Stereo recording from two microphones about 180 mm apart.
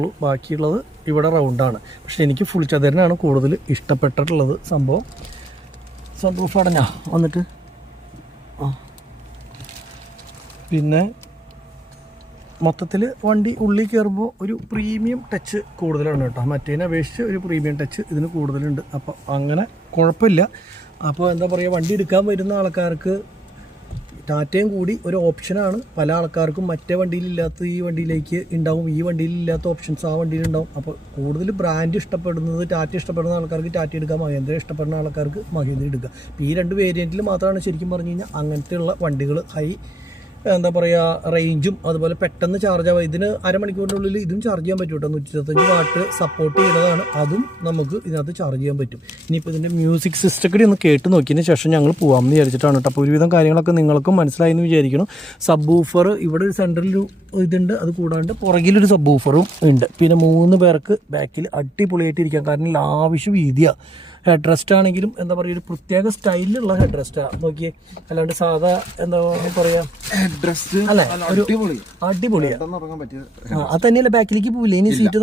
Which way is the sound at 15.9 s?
Centre (ahead or behind).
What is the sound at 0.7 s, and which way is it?
Speech, 25° right (ahead or behind).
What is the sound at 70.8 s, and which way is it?
Speech, 20° right (ahead or behind).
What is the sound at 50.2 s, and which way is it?
Speech, 5° right (ahead or behind).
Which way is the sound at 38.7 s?
20° right (ahead or behind).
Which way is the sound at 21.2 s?
25° right (ahead or behind).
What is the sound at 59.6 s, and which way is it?
Speech, 25° right (ahead or behind).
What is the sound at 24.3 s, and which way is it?
Speech, 20° right (ahead or behind).